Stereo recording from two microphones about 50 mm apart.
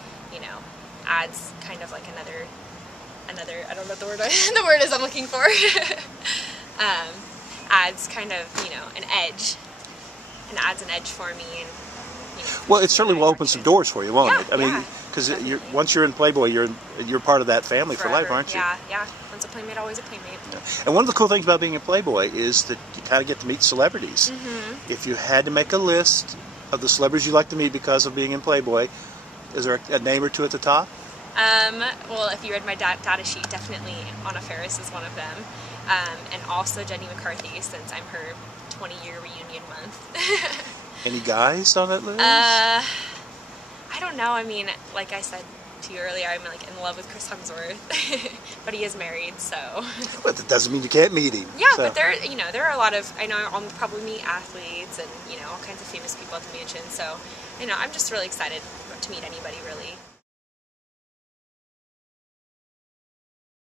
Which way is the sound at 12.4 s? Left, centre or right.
Right.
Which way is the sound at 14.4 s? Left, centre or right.
Right.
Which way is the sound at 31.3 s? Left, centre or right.
Centre.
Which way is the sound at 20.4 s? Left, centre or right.
Right.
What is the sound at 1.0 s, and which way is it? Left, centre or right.
Speech, centre.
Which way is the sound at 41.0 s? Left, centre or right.
Right.